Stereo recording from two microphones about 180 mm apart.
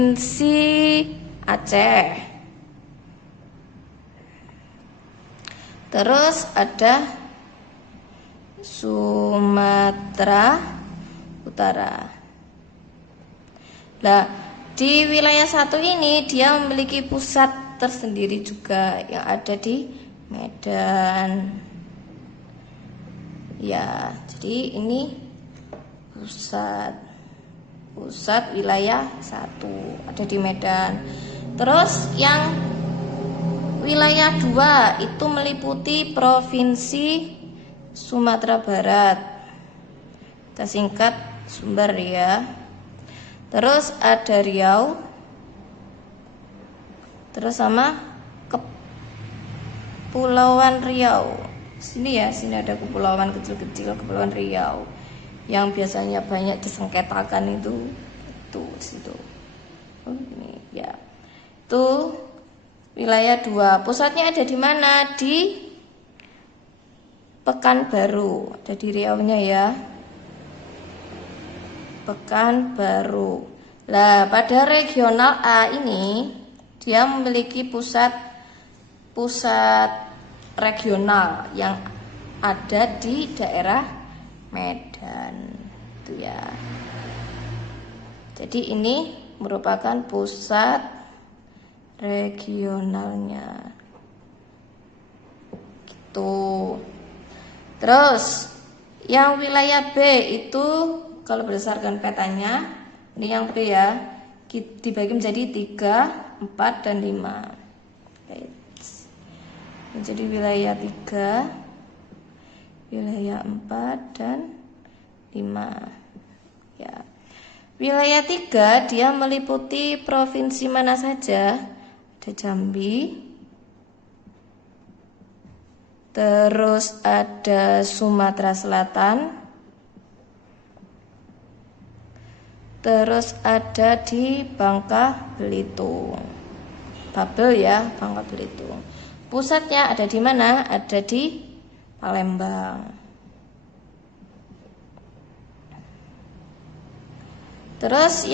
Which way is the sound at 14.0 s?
35° left (ahead or behind).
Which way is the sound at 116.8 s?
30° left (ahead or behind).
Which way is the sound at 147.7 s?
30° left (ahead or behind).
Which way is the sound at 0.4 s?
55° left (ahead or behind).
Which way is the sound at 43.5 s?
45° left (ahead or behind).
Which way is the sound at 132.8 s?
45° left (ahead or behind).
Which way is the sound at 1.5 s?
40° left (ahead or behind).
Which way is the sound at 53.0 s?
40° left (ahead or behind).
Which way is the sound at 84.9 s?
25° left (ahead or behind).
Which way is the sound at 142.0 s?
30° left (ahead or behind).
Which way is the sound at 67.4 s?
35° left (ahead or behind).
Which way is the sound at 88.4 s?
30° left (ahead or behind).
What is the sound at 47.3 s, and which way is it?
A woman's voice, 35° left (ahead or behind).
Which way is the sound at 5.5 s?
45° left (ahead or behind).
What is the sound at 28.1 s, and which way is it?
A woman's voice, 30° left (ahead or behind).